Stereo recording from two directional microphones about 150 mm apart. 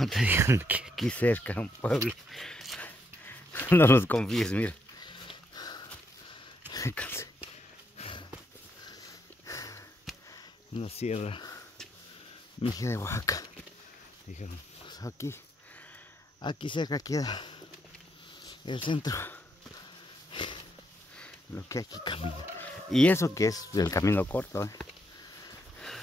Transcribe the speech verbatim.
Aqui, aqui cerca um pueblo. No los confíes, mira. Una sierra Mejía de Oaxaca. Dijeron, pues aquí, aquí cerca queda el centro. Lo que aquí camina. Y eso que es el camino corto, ¿eh?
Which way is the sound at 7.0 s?
15° left (ahead or behind).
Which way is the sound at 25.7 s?
Centre (ahead or behind).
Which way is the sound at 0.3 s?
15° right (ahead or behind).